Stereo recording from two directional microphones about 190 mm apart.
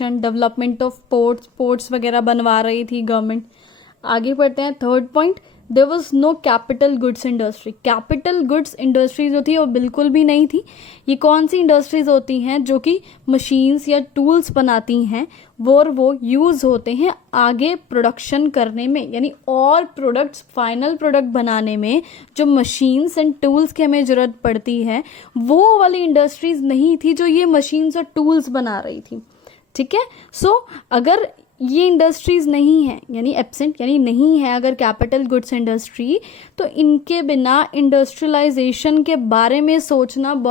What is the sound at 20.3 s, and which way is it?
Speech, 35° left (ahead or behind).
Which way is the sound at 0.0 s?
25° left (ahead or behind).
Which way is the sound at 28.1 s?
25° left (ahead or behind).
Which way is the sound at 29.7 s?
30° left (ahead or behind).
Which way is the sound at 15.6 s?
30° left (ahead or behind).